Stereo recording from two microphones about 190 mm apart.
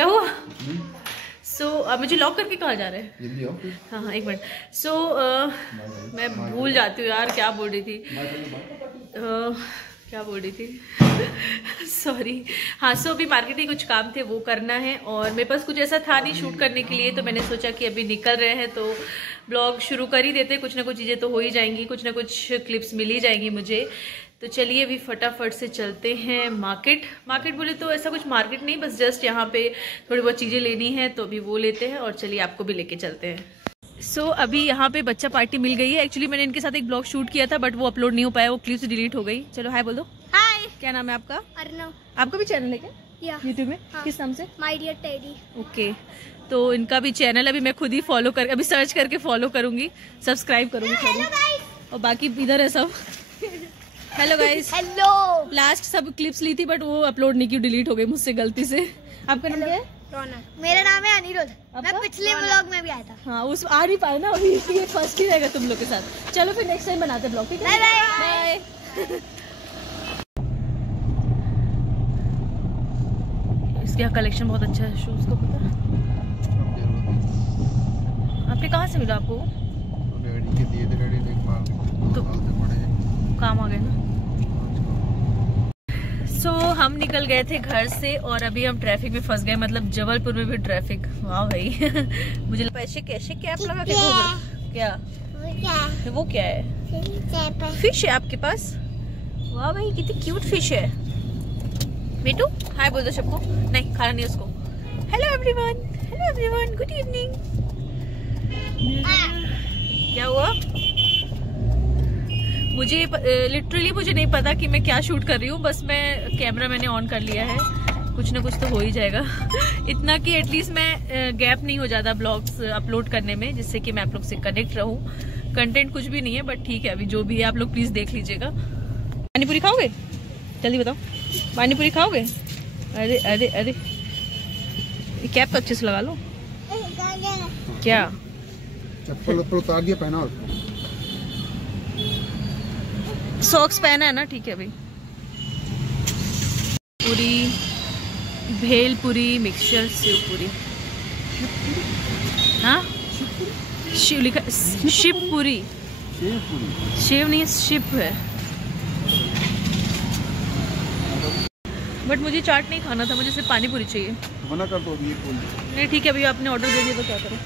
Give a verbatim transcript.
क्या हुआ? सो so, uh, मुझे लॉक करके कहाँ जा रहे हैं? हाँ हाँ एक मिनट। सो so, uh, मैं भूल जाती हूँ यार क्या बोल रही थी, uh, क्या बोल रही थी सॉरी। हाँ सो so, अभी मार्केट में कुछ काम थे वो करना है और मेरे पास कुछ ऐसा था नहीं शूट करने के लिए, तो मैंने सोचा कि अभी निकल रहे हैं तो ब्लॉग शुरू कर ही देते, कुछ ना कुछ चीज़ें तो हो ही जाएंगी, कुछ ना कुछ क्लिप्स मिल ही जाएंगी मुझे। तो चलिए अभी फटाफट से चलते हैं मार्केट। मार्केट बोले तो ऐसा कुछ मार्केट नहीं, बस जस्ट यहाँ पे थोड़ी बहुत चीज़ें लेनी है तो अभी वो लेते हैं और चलिए आपको भी लेके चलते हैं। सो so, अभी यहाँ पे बच्चा पार्टी मिल गई है। एक्चुअली मैंने इनके साथ एक ब्लॉग शूट किया था बट वो अपलोड नहीं हो पाया, वो क्लिप्स डिलीट हो गई। चलो हाय बोल दो। हाय, क्या नाम है आपका? अर्नव। आपका भी चैनल है क्या यूट्यूब में? हाँ। किस नाम से? My dear teddy. ओके, तो इनका भी चैनल अभी मैं खुद ही फॉलो कर अभी सर्च करके फॉलो करूंगी, सब्सक्राइब करूंगी सॉरी। और बाकी इधर है सब। Hello guys. हेलो। लास्ट सब क्लिप्स ली थी बट वो अपलोड नहीं की, डिलीट हो गई मुझसे गलती से। आपका नाम क्या है? रौनक। मेरा नाम है अनिरुद्ध, मैं पिछले व्लॉग में भी आया था। हाँ उस आ नहीं पाए ना, ये फर्स्ट ही रहेगा तुम लोग के साथ। चलो फिर नेक्स्ट टाइम बनाते ब्लॉग, ठीक है? Bye bye. इसका कलेक्शन बहुत अच्छा है शूज को, पता है? आपने कहाँ से मिला आपको? तो काम आ गया ना। सो so, हम निकल गए थे घर से और अभी हम ट्रैफिक में फंस गए, मतलब जबलपुर में भी ट्रैफिक। वाह भाई मुझे पैसे कैसे कैप लगा के घूम क्या वो क्या है? वो क्या है? फिश है आपके पास? वाह भाई कितनी क्यूट फिश है। बेटू हाय बोल दो सबको। नहीं खाना नहीं उसको। Hello everyone, hello everyone, good evening. क्या हुआ? मुझे लिटरली मुझे नहीं पता कि मैं क्या शूट कर रही हूँ, बस मैं कैमरा मैंने ऑन कर लिया है, कुछ ना कुछ तो हो ही जाएगा। इतना कि एटलीस्ट मैं गैप नहीं हो जाता ब्लॉग्स अपलोड करने में, जिससे कि मैं आप लोग से कनेक्ट रहूँ। कंटेंट कुछ भी नहीं है बट ठीक है, अभी जो भी है आप लोग प्लीज देख लीजिएगा। पानीपुरी खाओगे? जल्दी बताओ, पानीपुरी खाओगे? अरे अरे अरे कैप तो अच्छे से लगा लो। क्या चप्पल उतार दिया, पहना सॉक्स पहना है ना, ठीक है। अभी पूरी, भेल पूरी, मिक्सचर, सेव पूरी। हाँ शिव लिखा, शिव पूरी, शिव नहीं शिव है। बट मुझे चाट नहीं खाना था, मुझे सिर्फ पानी पूरी चाहिए। मना कर दो। नहीं ठीक है, अभी आपने ऑर्डर दे दिया तो क्या करूं?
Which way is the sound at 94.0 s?
10° left (ahead or behind).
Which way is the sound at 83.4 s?
5° left (ahead or behind).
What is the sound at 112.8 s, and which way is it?
Speech, centre (ahead or behind).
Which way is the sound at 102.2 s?
Centre (ahead or behind).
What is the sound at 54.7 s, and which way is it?
Speech, 5° left (ahead or behind).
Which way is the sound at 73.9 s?
5° left (ahead or behind).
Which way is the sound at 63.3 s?
25° right (ahead or behind).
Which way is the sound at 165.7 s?
5° left (ahead or behind).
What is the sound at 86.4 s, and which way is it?
Speech, 10° left (ahead or behind).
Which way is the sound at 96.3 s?
Centre (ahead or behind).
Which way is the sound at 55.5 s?
30° right (ahead or behind).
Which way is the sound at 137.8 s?
5° left (ahead or behind).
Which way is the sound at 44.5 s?
15° left (ahead or behind).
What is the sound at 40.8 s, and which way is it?
A woman's voice, 15° right (ahead or behind).